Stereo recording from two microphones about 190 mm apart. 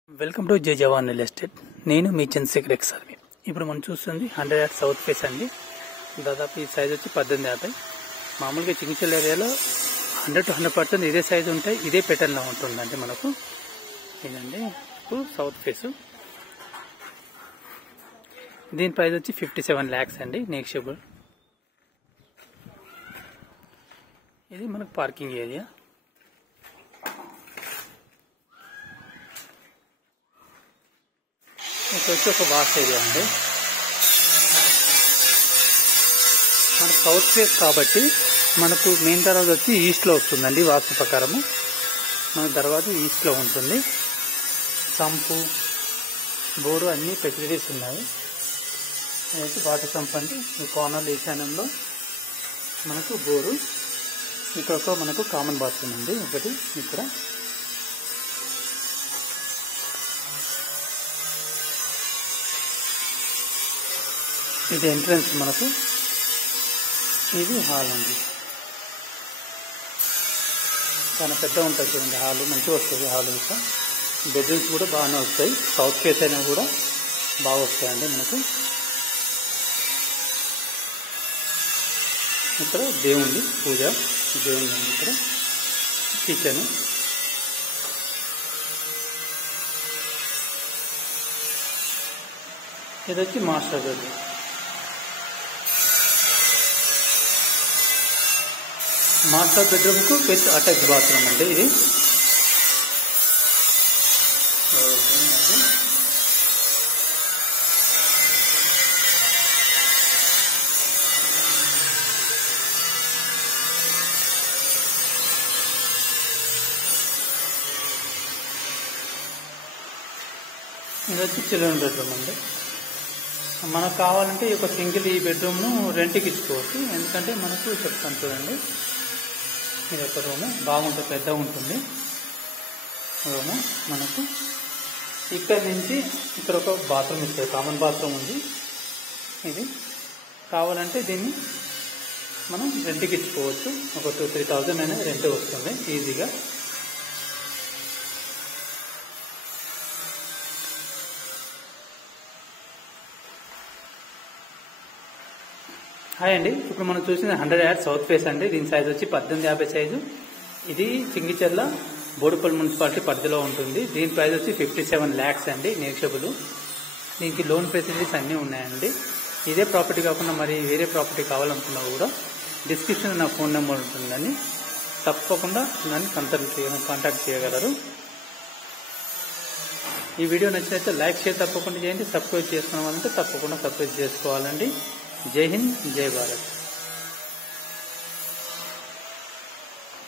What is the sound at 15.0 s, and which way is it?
Speech, 10° left (ahead or behind).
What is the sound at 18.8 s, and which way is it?
Speech, 5° left (ahead or behind).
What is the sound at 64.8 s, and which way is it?
Speech, 5° left (ahead or behind).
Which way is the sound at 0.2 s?
15° left (ahead or behind).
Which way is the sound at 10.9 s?
10° left (ahead or behind).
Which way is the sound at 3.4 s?
15° left (ahead or behind).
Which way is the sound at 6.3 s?
10° left (ahead or behind).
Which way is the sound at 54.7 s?
Centre (ahead or behind).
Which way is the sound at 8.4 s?
25° left (ahead or behind).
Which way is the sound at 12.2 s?
20° left (ahead or behind).